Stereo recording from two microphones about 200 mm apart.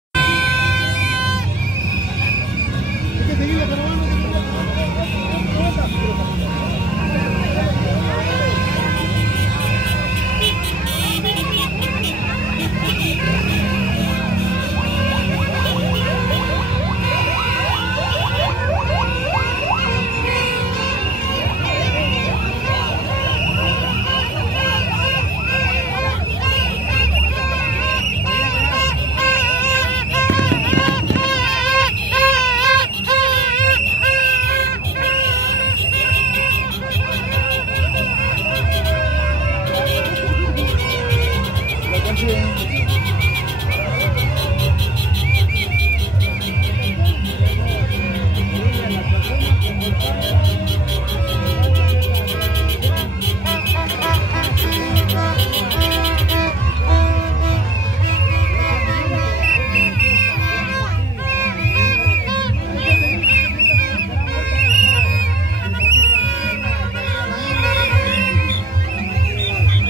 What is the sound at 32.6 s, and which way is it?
Music, 20° right (ahead or behind).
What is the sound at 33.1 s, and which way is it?
Music, 40° right (ahead or behind).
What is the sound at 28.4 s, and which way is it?
Music, 10° left (ahead or behind).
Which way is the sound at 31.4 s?
Centre (ahead or behind).